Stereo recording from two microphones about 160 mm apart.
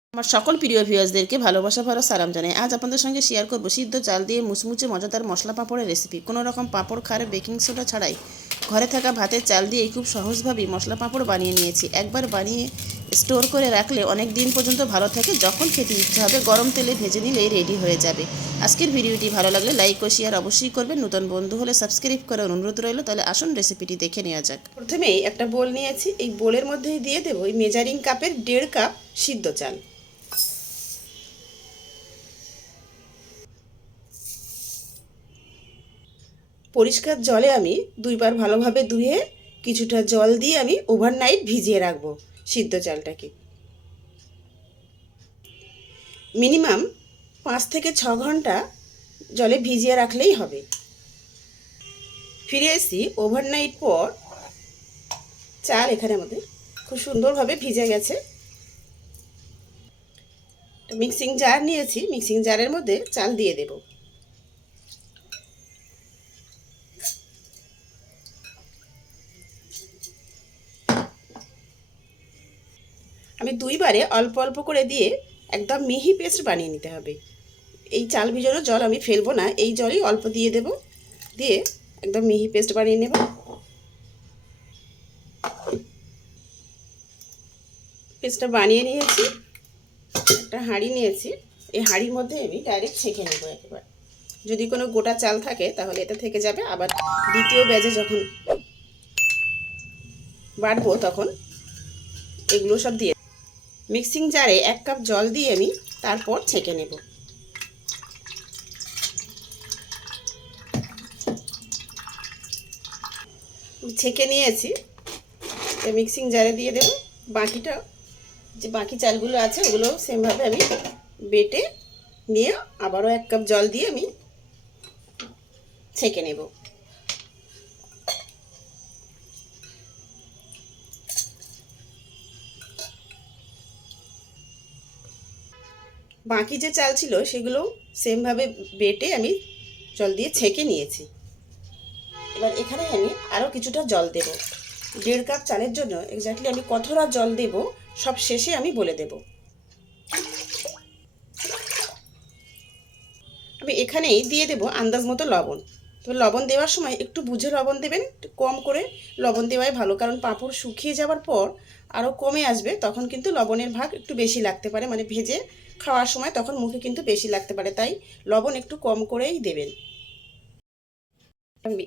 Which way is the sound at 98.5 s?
Centre (ahead or behind).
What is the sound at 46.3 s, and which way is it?
A woman's voice, 15° right (ahead or behind).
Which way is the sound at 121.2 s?
10° left (ahead or behind).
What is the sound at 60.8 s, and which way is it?
A woman's voice, 10° left (ahead or behind).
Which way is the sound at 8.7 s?
20° right (ahead or behind).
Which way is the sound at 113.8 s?
15° left (ahead or behind).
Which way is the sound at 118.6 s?
5° right (ahead or behind).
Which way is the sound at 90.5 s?
10° left (ahead or behind).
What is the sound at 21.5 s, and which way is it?
A woman's voice, 20° right (ahead or behind).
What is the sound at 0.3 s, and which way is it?
A woman's voice, 20° right (ahead or behind).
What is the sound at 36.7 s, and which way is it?
A woman's voice, 10° right (ahead or behind).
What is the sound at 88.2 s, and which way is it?
A woman's voice, 10° left (ahead or behind).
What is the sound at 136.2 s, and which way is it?
A woman's voice, 15° left (ahead or behind).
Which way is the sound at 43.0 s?
10° right (ahead or behind).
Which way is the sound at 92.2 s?
25° left (ahead or behind).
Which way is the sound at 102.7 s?
Centre (ahead or behind).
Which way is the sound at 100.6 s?
10° right (ahead or behind).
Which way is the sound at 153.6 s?
Centre (ahead or behind).